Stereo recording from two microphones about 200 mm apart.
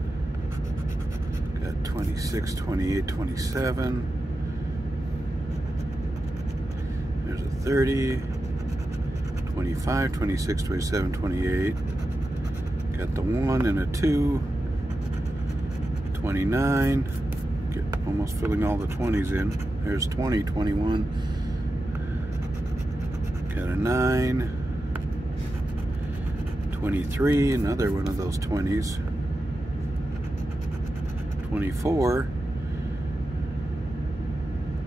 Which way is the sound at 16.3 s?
15° right (ahead or behind).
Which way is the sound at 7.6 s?
15° right (ahead or behind).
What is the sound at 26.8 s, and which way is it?
Speech, 10° right (ahead or behind).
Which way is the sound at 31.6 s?
15° right (ahead or behind).